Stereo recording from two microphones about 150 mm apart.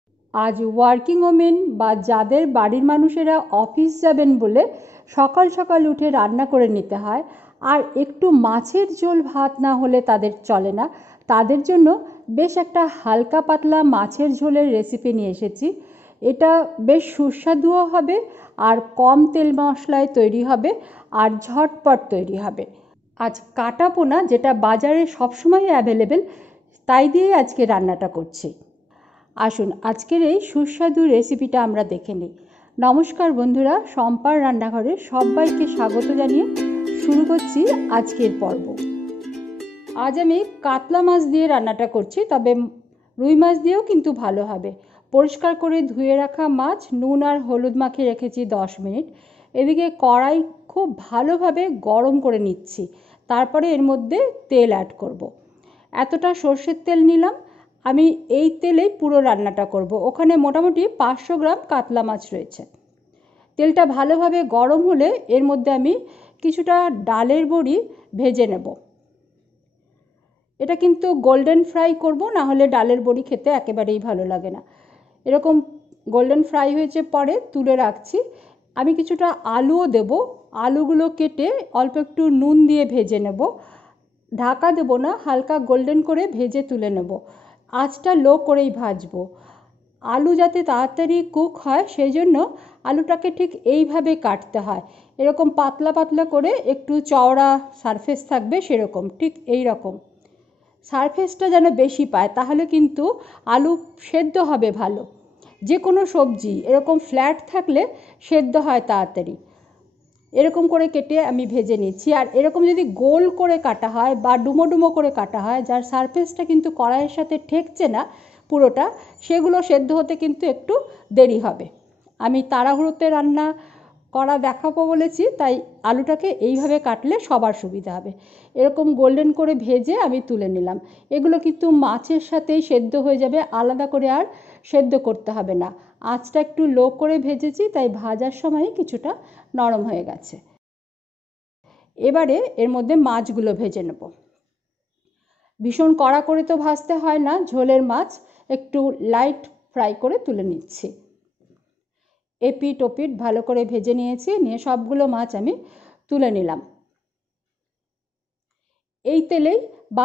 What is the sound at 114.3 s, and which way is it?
A woman's voice, centre (ahead or behind).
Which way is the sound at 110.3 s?
Centre (ahead or behind).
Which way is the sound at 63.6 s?
5° left (ahead or behind).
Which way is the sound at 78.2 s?
5° right (ahead or behind).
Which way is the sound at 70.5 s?
5° left (ahead or behind).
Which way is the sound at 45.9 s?
Centre (ahead or behind).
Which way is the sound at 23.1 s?
Centre (ahead or behind).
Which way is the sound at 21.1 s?
15° right (ahead or behind).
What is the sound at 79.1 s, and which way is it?
A woman's voice, centre (ahead or behind).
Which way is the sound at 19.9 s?
Centre (ahead or behind).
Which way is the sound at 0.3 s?
10° right (ahead or behind).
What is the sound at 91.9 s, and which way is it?
A woman's voice, 5° right (ahead or behind).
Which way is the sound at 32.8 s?
10° right (ahead or behind).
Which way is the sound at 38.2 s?
5° right (ahead or behind).